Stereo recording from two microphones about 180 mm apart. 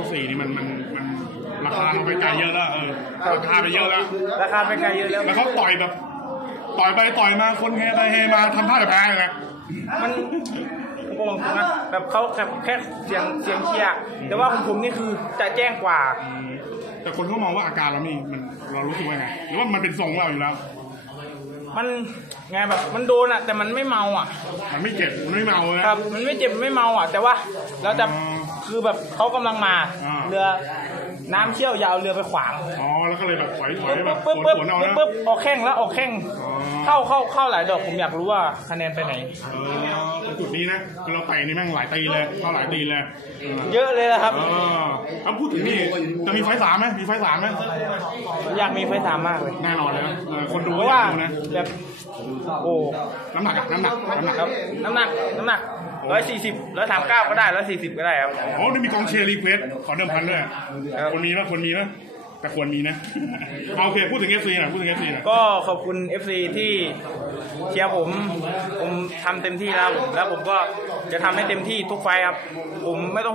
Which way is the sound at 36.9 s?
5° right (ahead or behind).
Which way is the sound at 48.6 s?
5° right (ahead or behind).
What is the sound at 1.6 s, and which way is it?
A man's voice, 50° left (ahead or behind).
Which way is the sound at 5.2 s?
50° left (ahead or behind).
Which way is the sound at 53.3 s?
45° left (ahead or behind).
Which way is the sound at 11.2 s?
10° right (ahead or behind).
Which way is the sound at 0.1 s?
40° left (ahead or behind).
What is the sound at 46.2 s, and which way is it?
A man's voice, 45° left (ahead or behind).